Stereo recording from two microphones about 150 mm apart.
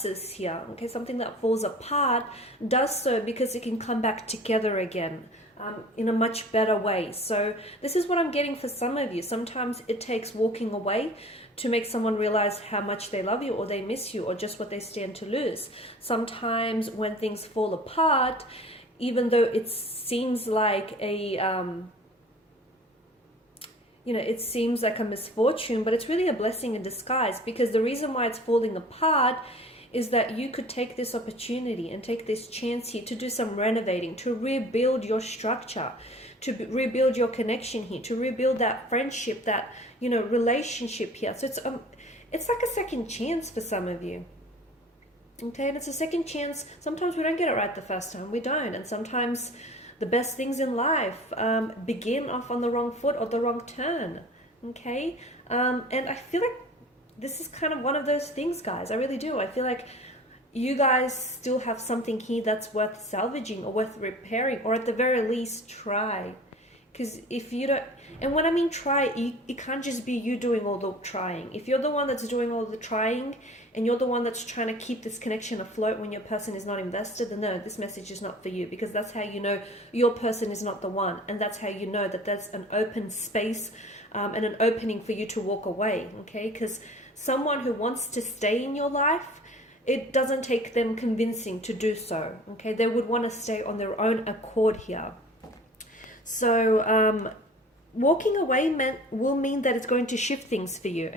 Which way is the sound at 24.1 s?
40° left (ahead or behind).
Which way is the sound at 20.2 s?
40° left (ahead or behind).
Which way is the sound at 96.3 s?
55° left (ahead or behind).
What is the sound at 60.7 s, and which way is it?
Speech, 50° left (ahead or behind).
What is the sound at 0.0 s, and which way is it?
A woman's voice, 45° left (ahead or behind).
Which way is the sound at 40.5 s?
50° left (ahead or behind).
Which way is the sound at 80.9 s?
50° left (ahead or behind).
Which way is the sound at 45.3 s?
50° left (ahead or behind).